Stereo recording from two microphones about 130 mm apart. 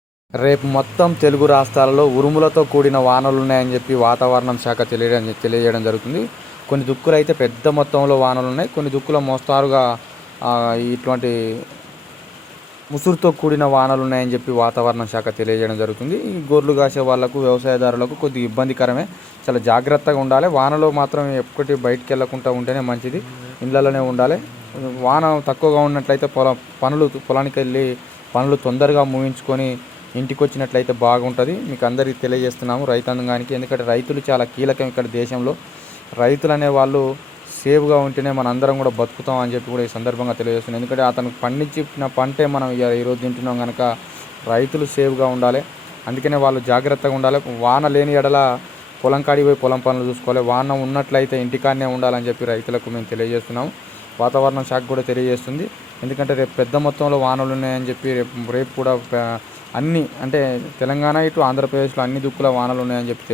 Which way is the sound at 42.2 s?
10° left (ahead or behind).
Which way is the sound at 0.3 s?
25° left (ahead or behind).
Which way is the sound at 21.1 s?
15° left (ahead or behind).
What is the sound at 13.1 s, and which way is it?
Speech, 15° left (ahead or behind).